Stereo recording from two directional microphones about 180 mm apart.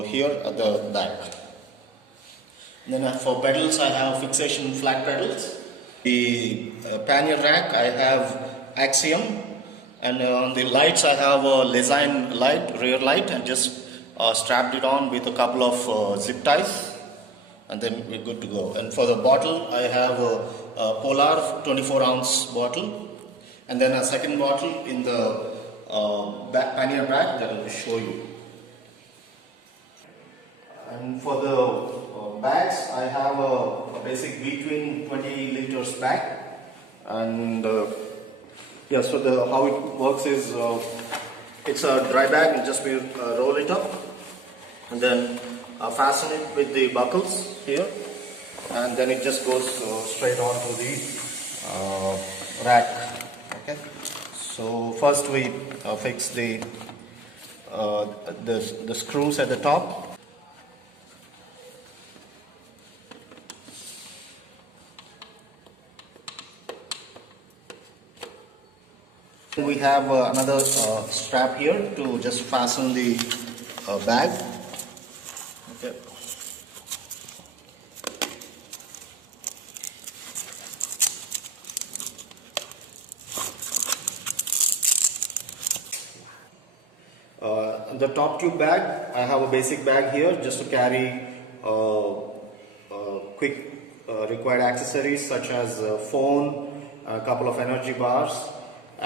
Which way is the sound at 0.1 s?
35° left (ahead or behind).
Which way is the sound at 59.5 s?
Centre (ahead or behind).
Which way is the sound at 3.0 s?
45° left (ahead or behind).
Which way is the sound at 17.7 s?
35° left (ahead or behind).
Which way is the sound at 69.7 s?
5° right (ahead or behind).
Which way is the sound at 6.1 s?
65° left (ahead or behind).